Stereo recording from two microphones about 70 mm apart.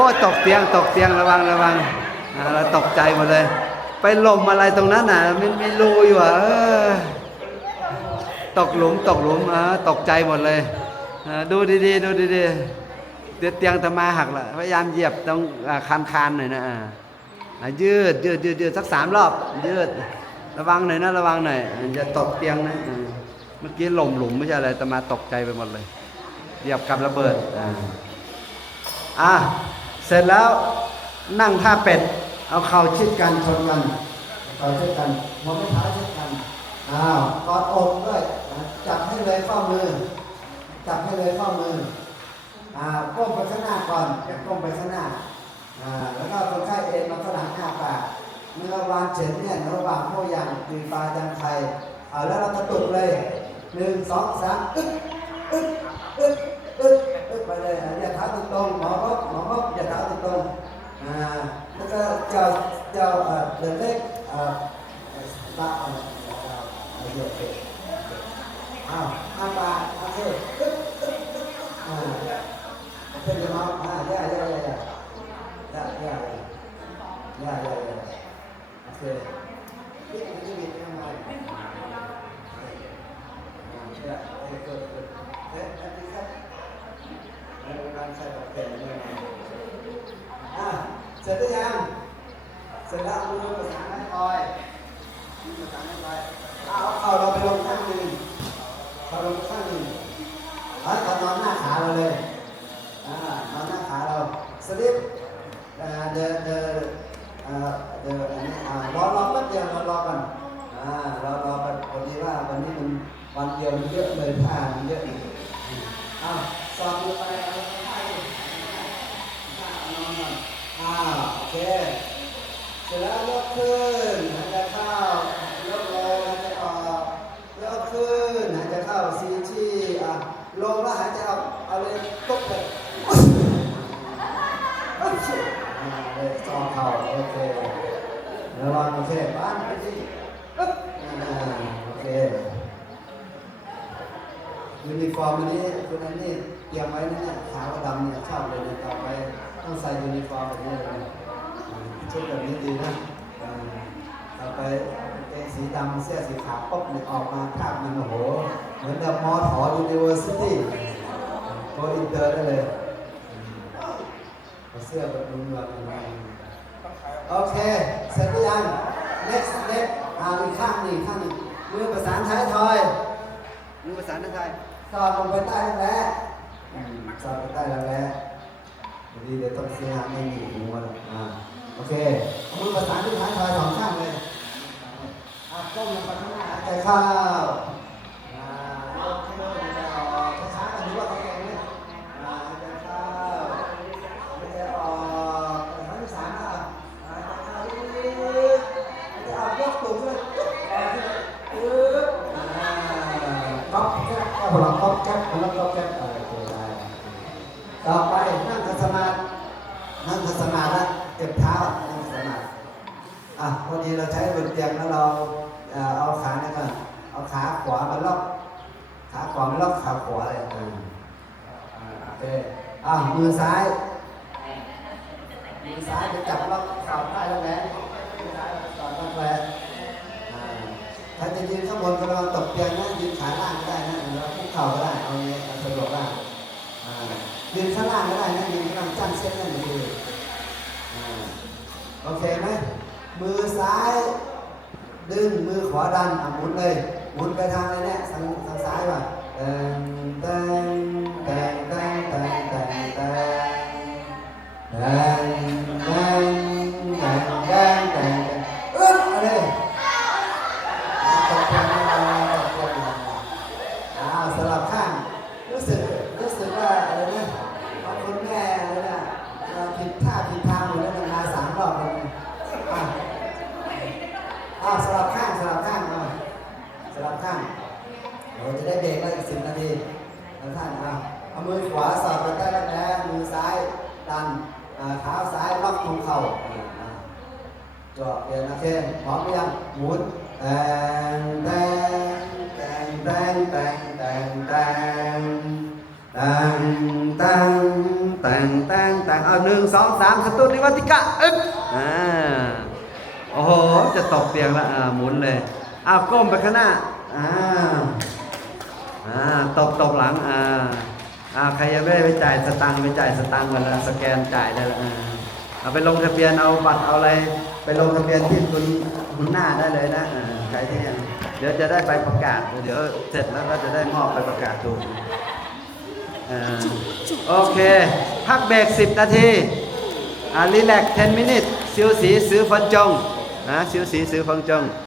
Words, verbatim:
โอ้ตกเตียงตกเตียงระวังระวังเราตกใจหมดเลยไปหล่มอะไรตรงนั้นน่ะมันมีรูอยู่อ่ะตกหลุมตกหลุมอ่ะตกใจหมดเลยดูดีๆดูดีๆเดี๋ยวเตียงตะมาหักละพยายามเหยียบตรงคานๆหน่อยนะยืดยืดยืดยืดสักสามรอบยืดระวังหน่อยนะระวังหน่อยจะตกเตียงนะเมื่อกี้หล่มหลุมไม่ใช่อะไรตะมาตกใจไปหมดเลยเหยียบกับระเบิดอ่ะเสร็จแล้วนั่งท่าเป็ดเอาเข่าชิดกันชนกันเข่าชิดกันหัวไม่เท้าชิดกันอ้าวกอดอกด้วยจับให้เลยข้อมือจับให้เลยข้อมืออ่าก้มไปข้างหน้าก่อนก้มไปข้างหน้าอ่าแล้วก็คนไข้เอ็นมาข้างหลังหน้าปากเมื่อวางเฉียงเนี่ยระหว่างพวกอย่างตีปลาจังไทยอ่าแล้วเรากระตุกเลยหนึ่งสองสามอึ๊บอึ๊บอึ๊บอึ๊บอึ๊บไปเลยอย่าเท้าตรงๆหมอบหมอบอย่าเท้าตรงๆอ่าแล้วก็เจ้าเจ้าเดินเล็กอ่าตาเอาเยอะไปอ้าวอ้าปากโอเคอึ๊บอึ๊บอึ๊บอ่าเพิ่มจะมาอ่าย่าย่าย่าย่าย่าย่าย่าย่าโอเคนี่มันจะมียังไงอ่าย่าโอเคโอเคเอ๊ะอันนี้ครับในการใช้แบบเป็นยังไงอ่าเสร็จหรือยังเสร็จแล้วมือประสานให้คอยประสานให้คอยเอาเข่าเราไปลงข้างหนึ่งเราลงข้างหนึ่งแล้วเรานอนหน้าขาเราเลยอ่านอนหน้าขาเราสลิปอ่าเดินเดินอ่าเดินอันนี้อ่ารอรอแป๊บเดียวรอรอกันอ่ารอรอกันพอดีว่าวันนี้มันวันเดียวมันเยอะเลยท่ามันเยอะอีกอ้าวสอบมือไปเอาท่าดิท่านอนนอนอ้าวโอเคเสร็จแล้วยกขึ้นหายใจเข้ายกลงหายใจออกยกขึ้นหายใจเข้าซีชีอ่ะลงแล้วหายใจออกเอาเลยตุ๊บเลยโอ้ยอ่าเลยจ่อเข่าโอเคระวังโอเคบ้านไปสิปึ๊บอ่าโอเคยูนิฟอร์มอันนี้คุณอันนี้เตรียมไว้นะเนี่ยขาวดำเนี่ยชอบเลยเนี่ยต่อไปต้องใส่ยูนิฟอร์มแบบนี้เลยชุดแบบนี้ดีนะต่อไปเกงสีดำเสื้อสีขาวปุ๊บเนี่ยออกมาภาพมันโอ้โหเหมือนแบบมอถอยูนิเวอร์ซิตี้โกอินเตอร์ได้เลยเสื้อแบบนุ่มๆอะไรโอเคเสร็จหรือยัง next step อ่าอีกข้างหนึ่งข้างหนึ่งมือประสานท้ายทอยมือประสานท้ายทอยสอดลงไปใต้รักแร้สอดไปใต้รักแร้ ดีเดี๋ยวต้องเสียไม่มีหัวเลยอ่าโอเคมือประสานที่ท้ายทอยสองข้างเลยอ่ะก้มลงไปข้างหน้าใจเข้าอ่ายกขึ้นเลยช้าๆกันดูว่าเขาแข็งไหมอ่าใจเข้าใจออกครั้งที่สามครับอ่าใจเข้าลึกๆใจออกยกตูดขึ้นลึกอ่าก๊อกแก๊กพลังก๊อกแก๊กพลังก๊อกแก๊กอะไรก็ได้ต่อไปนั่งขัดสมาธินั่งขัดสมาธิแล้วเก็บเท้านั่งขัดสมาธิอ่ะพอดีเราใช้บนเตียงแล้วเราเอาขาเนี่ยก่อนเอาขาขวามาล็อกขาขวามาล็อกขาขวาเลยอ่าโอเคอ่ะมือซ้ายมือซ้ายจะจับล็อกเข่าใต้แล้วแหละมือซ้ายต่อตั้งแรงอ่าถ้าจะยืนข้างบนก็ลองตบเตียงนะยืนขาล่างก็ได้นะแล้วคุกเข่าก็ได้เอาเงี้ยสะดวกได้อ่ายืนข้างล่างก็ได้นะยืนข้างล่างจ้ำเส้นนั่นดีโอเคไหมมือซ้ายดึงมือขวาดันหมุนเลยหมุนไปทางอะไรเนี่ยทางทางซ้ายป่ะแตงแตงแตงแตงแตงแตงแตงแตงแตงแตงแตงแตงแตงอึ๊บอะไรตบแขนตบแขนอ้าวสลับข้างรู้สึกรู้สึกว่าอะไรเนี่ยบางคนแม่อะไรเนี่ยผิดท่าผิดทางหมดแล้วมาสามรอบเลยอ่ะอ่ะสลับข้างสลับข้างอ่ะสลับข้างเราจะได้เบรกได้อีกสิบนาทีนะท่านอ่ะเอามือขวาสอดไปใต้รักแร้มือซ้ายดันเท้าซ้ายล็อกตรงเข่าจ่อเปลี่ยนโอเคพร้อมหรือยังหมุนแตงแตงแตงแตงแตงแตงแตงแตงแตงแตงแตงแตงเอาหนึ่งสองสามสตูดิวัติกะอึ๊บอ่าโอ้โหจะตกเตียงแล้วอ่าหมุนเลยอ้าวก้มไปข้างหน้าอ่าอ่าตบตบหลังอ่าอ่าใครยังไม่ได้ไปจ่ายสตังค์ไปจ่ายสตังค์กันแล้วสแกนจ่ายได้แล้วอ่าเอาไปลงทะเบียนเอาบัตรเอาอะไรไปลงทะเบียนที่คุณคุณหน้าได้เลยนะอ่าใครที่ยังเดี๋ยวจะได้ไปประกาศเดี๋ยวเสร็จแล้วก็จะได้มอบไปประกาศถูกโอเคพักเบรกสิบนาทีอ่ารีแลกซ์สิบ minutesซิวสีซื้อฟันจงนะซิวสีซื้อฟันจง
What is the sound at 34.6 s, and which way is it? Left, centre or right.
Speech, left.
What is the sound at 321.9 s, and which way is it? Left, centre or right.
A man's voice, left.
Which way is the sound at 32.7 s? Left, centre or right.
Left.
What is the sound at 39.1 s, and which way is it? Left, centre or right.
Speech, left.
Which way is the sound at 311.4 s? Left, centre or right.
Left.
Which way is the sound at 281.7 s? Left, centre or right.
Left.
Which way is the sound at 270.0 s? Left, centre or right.
Left.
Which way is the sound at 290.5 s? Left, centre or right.
Left.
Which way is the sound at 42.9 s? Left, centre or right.
Left.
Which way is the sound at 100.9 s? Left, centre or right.
Left.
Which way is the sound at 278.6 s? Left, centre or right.
Left.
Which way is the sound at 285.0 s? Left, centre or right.
Left.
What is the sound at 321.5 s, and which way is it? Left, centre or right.
A man's voice, centre.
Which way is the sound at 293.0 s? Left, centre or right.
Left.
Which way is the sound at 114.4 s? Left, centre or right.
Left.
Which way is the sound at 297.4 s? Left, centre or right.
Left.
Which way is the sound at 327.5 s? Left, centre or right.
Centre.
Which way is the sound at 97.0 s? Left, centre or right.
Left.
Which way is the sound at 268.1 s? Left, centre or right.
Left.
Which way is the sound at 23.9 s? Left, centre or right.
Centre.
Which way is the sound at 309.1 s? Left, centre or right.
Left.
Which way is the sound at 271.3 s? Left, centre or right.
Left.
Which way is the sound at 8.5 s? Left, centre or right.
Centre.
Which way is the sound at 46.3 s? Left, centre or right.
Left.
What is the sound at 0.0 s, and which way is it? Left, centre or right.
A man's voice, centre.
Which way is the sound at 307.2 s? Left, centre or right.
Left.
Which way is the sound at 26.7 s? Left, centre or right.
Centre.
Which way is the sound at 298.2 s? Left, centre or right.
Left.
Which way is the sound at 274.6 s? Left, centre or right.
Left.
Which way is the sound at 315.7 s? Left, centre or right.
Left.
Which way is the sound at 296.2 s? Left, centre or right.
Left.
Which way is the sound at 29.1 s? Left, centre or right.
Centre.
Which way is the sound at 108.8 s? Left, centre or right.
Centre.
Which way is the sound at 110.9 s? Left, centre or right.
Left.